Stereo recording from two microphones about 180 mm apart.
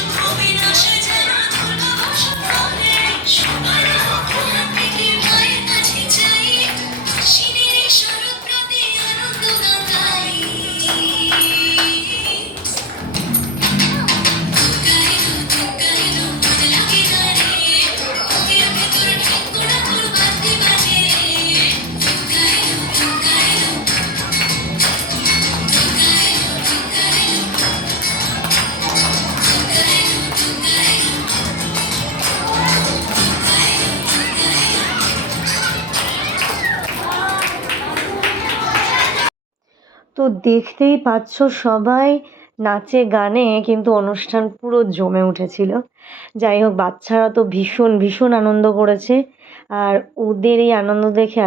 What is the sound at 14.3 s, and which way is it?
Music, 55° left (ahead or behind).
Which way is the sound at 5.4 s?
55° left (ahead or behind).